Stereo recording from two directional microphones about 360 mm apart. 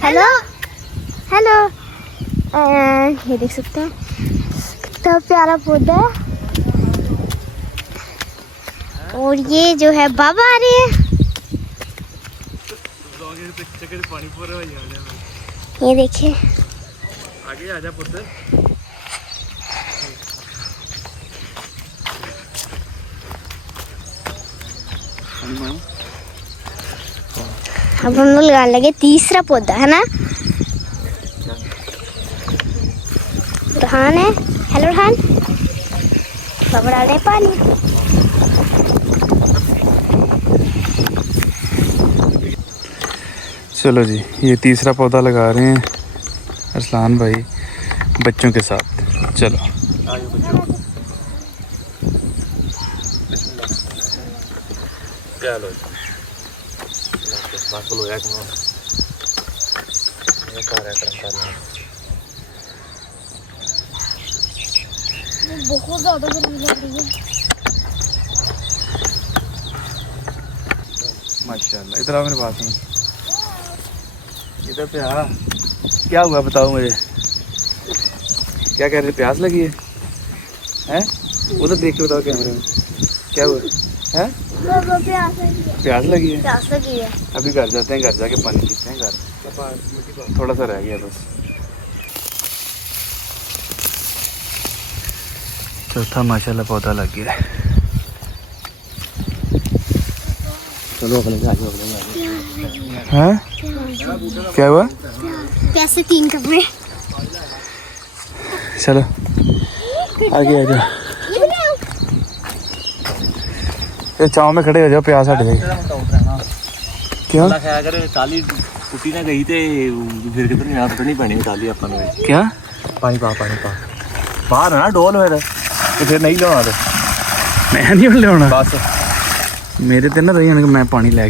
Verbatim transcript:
Hello hello ये देख सकते हैं कितना प्यारा पौधा है। और ये जो है बाबा आ रहे हैं। ये देखिए आगे आजा पुत्र। अब हम लोग लगाने लगे तीसरा पौधा है ना। रहान है। हेलो रहान। बाबा डाल रहे पानी। चलो जी ये तीसरा पौधा लगा रहे हैं अरसलान भाई बच्चों के साथ। चलो चलो बहुत ज़्यादा गर्मी लग रही है माशाल्लाह। इधर आओ मेरे पास में। इधर पे आ। क्या हुआ बताओ मुझे। क्या कह रहे प्यास लगी है हैं? उधर देख के बताओ कैमरे में क्या हुआ है? प्यास लगी है। प्यास लगी है। प्यास लगी है। अभी घर जाते हैं, घर जाके पानी पीते हैं। घर थोड़ा सा रह गया बस। चौथा माशाल्लाह पौधा लग गया। चलो अगले आगे अगले हैं। क्या हुआ? पैसे तीन कप में। चलो आगे आ जाओ। ये चाव में खड़े हो जाओ प्यास हट जाएगी। क्यों अगर टाली टूटी ना गई तो फिर किधर यहाँ पकड़नी पैनी टाली अपन में। क्या पानी पा पानी पा बाहर ना डोल फिर फिर नहीं लिया। मैं नहीं लिया बस मेरे ते ना रही मैं पानी लै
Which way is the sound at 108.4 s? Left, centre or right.
Centre.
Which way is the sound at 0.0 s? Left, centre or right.
Centre.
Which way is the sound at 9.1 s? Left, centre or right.
Centre.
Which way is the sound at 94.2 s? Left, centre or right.
Left.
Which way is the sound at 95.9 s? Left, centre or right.
Centre.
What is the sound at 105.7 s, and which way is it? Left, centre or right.
Speech, centre.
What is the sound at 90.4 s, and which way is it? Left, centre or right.
Speech, centre.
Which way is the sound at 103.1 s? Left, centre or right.
Centre.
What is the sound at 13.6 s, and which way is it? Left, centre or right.
Speech, centre.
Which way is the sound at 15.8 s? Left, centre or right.
Centre.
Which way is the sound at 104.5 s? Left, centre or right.
Centre.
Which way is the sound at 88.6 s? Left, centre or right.
Centre.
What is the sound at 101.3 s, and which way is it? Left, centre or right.
Speech, centre.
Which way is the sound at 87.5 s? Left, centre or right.
Centre.